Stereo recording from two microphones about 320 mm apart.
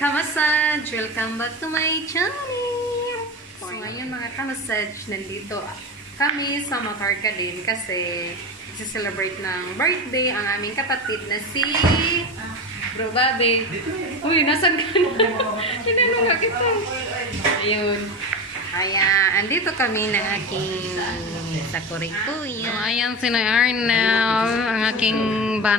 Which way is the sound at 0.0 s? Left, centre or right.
Centre.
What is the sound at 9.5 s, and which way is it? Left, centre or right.
A woman's voice, centre.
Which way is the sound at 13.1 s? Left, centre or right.
Centre.